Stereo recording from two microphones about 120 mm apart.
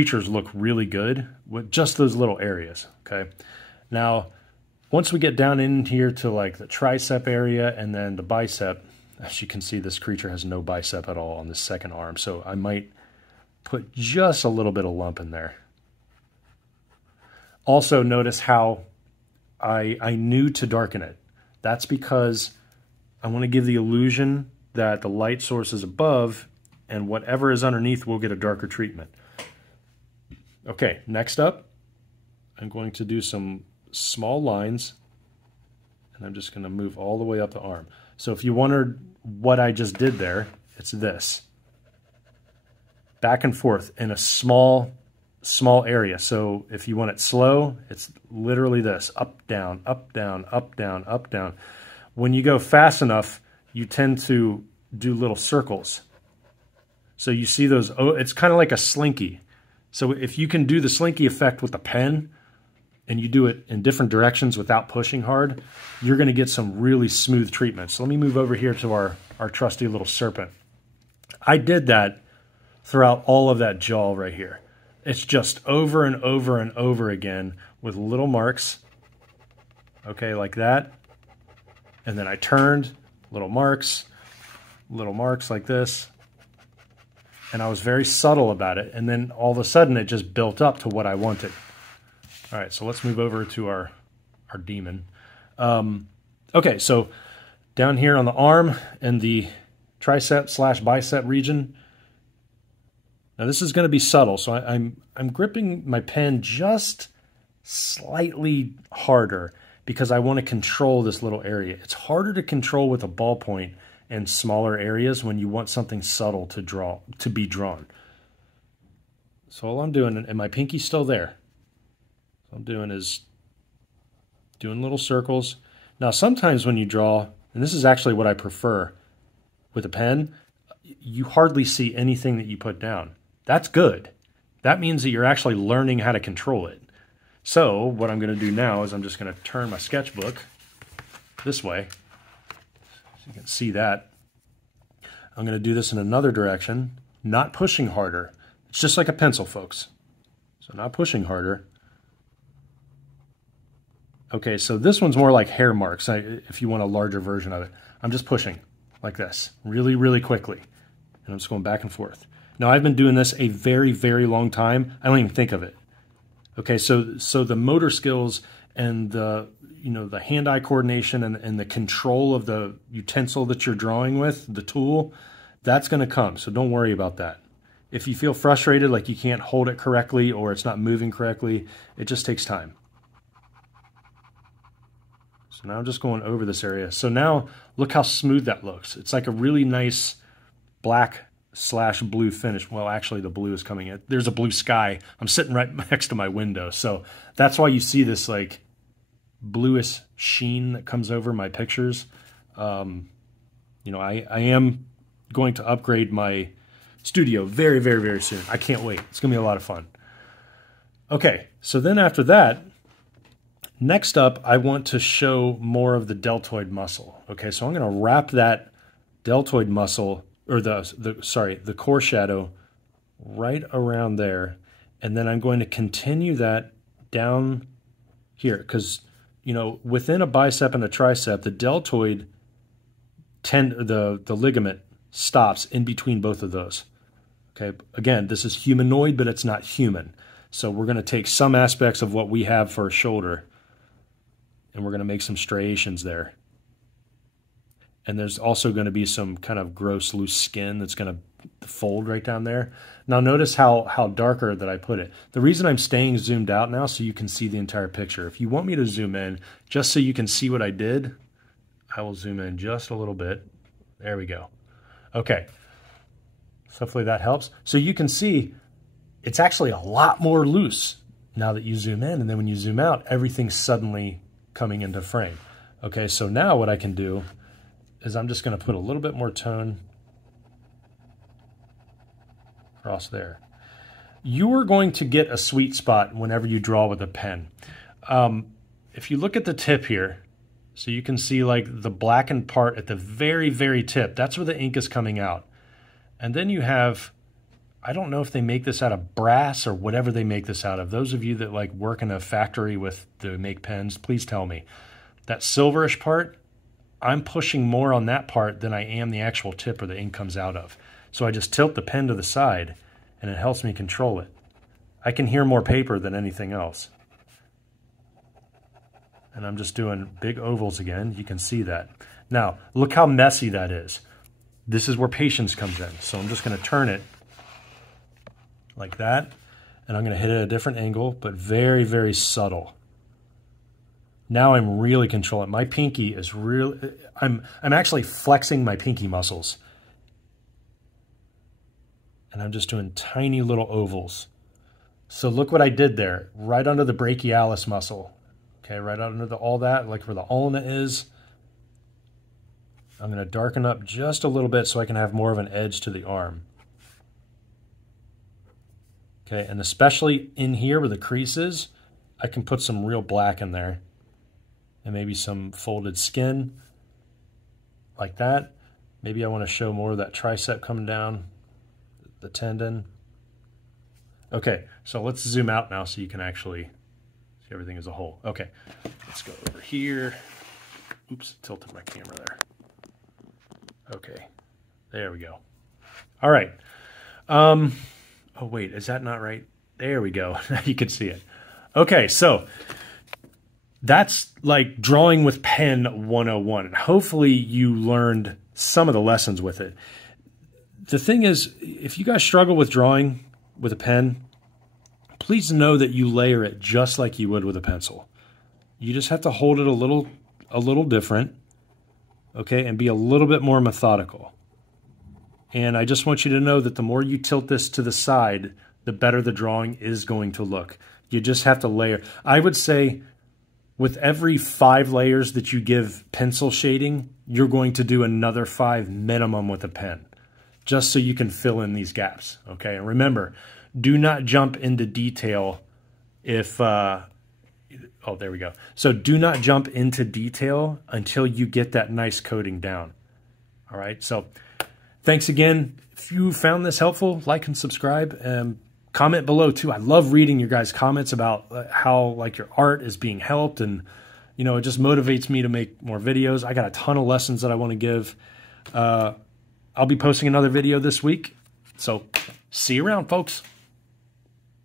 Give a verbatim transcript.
features look really good with just those little areas, okay? Now, once we get down in here to like the tricep area and then the bicep, as you can see, this creature has no bicep at all on this second arm, so I might put just a little bit of lump in there. Also, notice how I, I knew to darken it. That's because I want to give the illusion that the light source is above and whatever is underneath will get a darker treatment. Okay, next up, I'm going to do some small lines, and I'm just going to move all the way up the arm. So if you wondered what I just did there, it's this. Back and forth in a small, small area. So if you want it slow, it's literally this. Up, down, up, down, up, down, up, down. When you go fast enough, you tend to do little circles. So you see those, oh, it's kind of like a slinky. So if you can do the slinky effect with the pen, and you do it in different directions without pushing hard, you're going to get some really smooth treatment. So let me move over here to our, our trusty little serpent. I did that throughout all of that jaw right here. It's just over and over and over again with little marks, okay, like that. And then I turned, little marks, little marks like this. And I was very subtle about it. And then all of a sudden it just built up to what I wanted. All right, so let's move over to our, our demon. Um, okay, so down here on the arm and the tricep slash bicep region. Now this is going to be subtle, so I, I'm, I'm gripping my pen just slightly harder because I want to control this little area. It's harder to control with a ballpoint in smaller areas when you want something subtle to draw, to be drawn. So all I'm doing, and my pinky's still there. What I'm doing is doing little circles. Now sometimes when you draw, and this is actually what I prefer with a pen, you hardly see anything that you put down. That's good. That means that you're actually learning how to control it. So what I'm going to do now is I'm just going to turn my sketchbook this way. So you can see that. I'm going to do this in another direction, not pushing harder. It's just like a pencil, folks. So not pushing harder. Okay, so this one's more like hair marks, if you want a larger version of it. I'm just pushing like this, really, really quickly. And I'm just going back and forth. Now, I've been doing this a very, very long time. I don't even think of it. Okay, so so the motor skills and the, you know, the hand-eye coordination and, and the control of the utensil that you're drawing with, the tool, that's going to come. So don't worry about that. If you feel frustrated, like you can't hold it correctly or it's not moving correctly, it just takes time. So now I'm just going over this area. So now look how smooth that looks. It's like a really nice black slash blue finish. Well, actually the blue is coming in. There's a blue sky. I'm sitting right next to my window. So that's why you see this like bluish sheen that comes over my pictures. Um, you know, I, I am going to upgrade my studio very, very, very soon. I can't wait. It's going to be a lot of fun. Okay, so then after that, next up, I want to show more of the deltoid muscle. Okay, so I'm going to wrap that deltoid muscle, or the, the sorry, the core shadow right around there. And then I'm going to continue that down here because, you know, within a bicep and a tricep, the deltoid, tend, the, the ligament stops in between both of those. Okay, again, this is humanoid, but it's not human. So we're going to take some aspects of what we have for a shoulder and we're going to make some striations there. And there's also going to be some kind of gross loose skin that's going to fold right down there. Now notice how, how darker that I put it. The reason I'm staying zoomed out now so you can see the entire picture. If you want me to zoom in, just so you can see what I did, I will zoom in just a little bit. There we go. Okay. So hopefully that helps. So you can see it's actually a lot more loose now that you zoom in, and then when you zoom out, everything's suddenly coming into frame. Okay, so now what I can do is I'm just going to put a little bit more tone across there. You are going to get a sweet spot whenever you draw with a pen. Um, if you look at the tip here, so you can see like the blackened part at the very, very tip, that's where the ink is coming out. And then you have, I don't know if they make this out of brass or whatever they make this out of. Those of you that like work in a factory with to make pens, please tell me. That silverish part, I'm pushing more on that part than I am the actual tip where the ink comes out of. So I just tilt the pen to the side and it helps me control it. I can hear more paper than anything else. And I'm just doing big ovals again. You can see that. Now, look how messy that is. This is where patience comes in. So I'm just going to turn it like that. And I'm going to hit it at a different angle, but very, very subtle. Now I'm really controlling. My pinky is real. I'm, I'm actually flexing my pinky muscles. And I'm just doing tiny little ovals. So look what I did there, right under the brachialis muscle. Okay, right under the, all that, like where the ulna is. I'm going to darken up just a little bit so I can have more of an edge to the arm. Okay, and especially in here where the crease is, I can put some real black in there. And maybe some folded skin, like that. Maybe I want to show more of that tricep coming down, the tendon. Okay, so let's zoom out now so you can actually see everything as a whole. Okay, let's go over here. Oops, tilted my camera there. Okay, there we go. All right. Um, oh, wait, is that not right? There we go. You can see it. Okay, so that's like drawing with pen one oh one. And hopefully you learned some of the lessons with it. The thing is, if you guys struggle with drawing with a pen, please know that you layer it just like you would with a pencil. You just have to hold it a little, a little different, okay, and be a little bit more methodical. And I just want you to know that the more you tilt this to the side, the better the drawing is going to look. You just have to layer. I would say with every five layers that you give pencil shading, you're going to do another five minimum with a pen, just so you can fill in these gaps, okay? And remember, do not jump into detail if, uh, oh, there we go. So do not jump into detail until you get that nice coating down, all right? So thanks again. If you found this helpful, like and subscribe, and comment below too. I love reading your guys' comments about how like your art is being helped, and you know, it just motivates me to make more videos. I got a ton of lessons that I want to give. Uh, I'll be posting another video this week. So see you around, folks.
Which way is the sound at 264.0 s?
10° left (ahead or behind).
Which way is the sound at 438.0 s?
10° left (ahead or behind).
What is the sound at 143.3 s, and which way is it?
Speech, 15° left (ahead or behind).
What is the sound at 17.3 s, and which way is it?
Speech, 25° left (ahead or behind).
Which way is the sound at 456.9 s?
40° left (ahead or behind).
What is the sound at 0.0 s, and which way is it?
Speech, 15° left (ahead or behind).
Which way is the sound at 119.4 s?
55° left (ahead or behind).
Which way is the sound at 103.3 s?
55° left (ahead or behind).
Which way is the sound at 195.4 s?
15° right (ahead or behind).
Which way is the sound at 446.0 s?
25° left (ahead or behind).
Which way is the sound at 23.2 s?
20° left (ahead or behind).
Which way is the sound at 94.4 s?
10° left (ahead or behind).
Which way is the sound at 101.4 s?
50° left (ahead or behind).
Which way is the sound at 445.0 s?
45° left (ahead or behind).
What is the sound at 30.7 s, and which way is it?
Speech, 35° left (ahead or behind).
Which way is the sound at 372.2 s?
45° left (ahead or behind).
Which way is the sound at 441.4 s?
25° left (ahead or behind).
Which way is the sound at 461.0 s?
10° left (ahead or behind).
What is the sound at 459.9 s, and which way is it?
Speech, 15° left (ahead or behind).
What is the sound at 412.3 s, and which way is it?
Speech, 45° left (ahead or behind).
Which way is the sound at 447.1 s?
10° left (ahead or behind).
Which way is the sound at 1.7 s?
40° left (ahead or behind).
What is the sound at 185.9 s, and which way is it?
Speech, 35° left (ahead or behind).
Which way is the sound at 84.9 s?
25° left (ahead or behind).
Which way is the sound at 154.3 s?
35° left (ahead or behind).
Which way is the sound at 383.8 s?
15° left (ahead or behind).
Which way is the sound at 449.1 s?
15° left (ahead or behind).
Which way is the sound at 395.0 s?
40° left (ahead or behind).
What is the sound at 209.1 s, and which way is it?
Gasp, 30° left (ahead or behind).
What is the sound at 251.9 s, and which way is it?
Speech, 30° left (ahead or behind).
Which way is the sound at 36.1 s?
50° left (ahead or behind).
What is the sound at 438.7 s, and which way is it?
Speech, 35° left (ahead or behind).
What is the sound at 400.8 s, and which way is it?
Speech, 50° left (ahead or behind).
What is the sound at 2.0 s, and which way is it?
Speech, 25° left (ahead or behind).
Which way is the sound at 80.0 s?
20° left (ahead or behind).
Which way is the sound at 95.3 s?
30° left (ahead or behind).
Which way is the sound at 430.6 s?
35° left (ahead or behind).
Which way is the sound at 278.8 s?
45° left (ahead or behind).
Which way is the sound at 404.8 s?
55° left (ahead or behind).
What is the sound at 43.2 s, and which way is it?
Speech, 20° left (ahead or behind).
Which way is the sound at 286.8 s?
15° left (ahead or behind).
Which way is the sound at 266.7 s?
20° left (ahead or behind).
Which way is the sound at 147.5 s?
25° left (ahead or behind).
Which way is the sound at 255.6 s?
35° left (ahead or behind).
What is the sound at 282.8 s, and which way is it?
Speech, 45° left (ahead or behind).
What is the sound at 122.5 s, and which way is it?
Speech, 55° left (ahead or behind).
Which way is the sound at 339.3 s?
45° left (ahead or behind).